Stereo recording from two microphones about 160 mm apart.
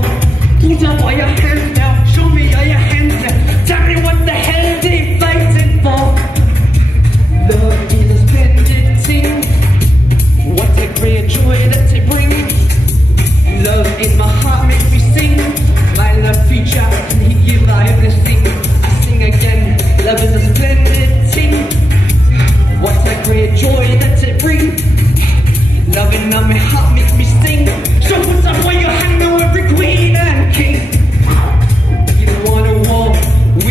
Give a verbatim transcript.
Put up all your hands now, show me all your hands now. Tell me what the hell they fighting for. Love is a splendid thing. What a great joy that it brings. Love in my heart makes me sing. My love feature, and he give I everything. I sing again, love is a splendid thing. What a great joy that it brings. Love in my heart makes me sing. So put up all your hands now, every queen and king.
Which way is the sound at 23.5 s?
90° left.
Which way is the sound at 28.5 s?
90° left.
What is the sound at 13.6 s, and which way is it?
Music, 90° left.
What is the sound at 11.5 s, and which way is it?
Music, 60° left (ahead or behind).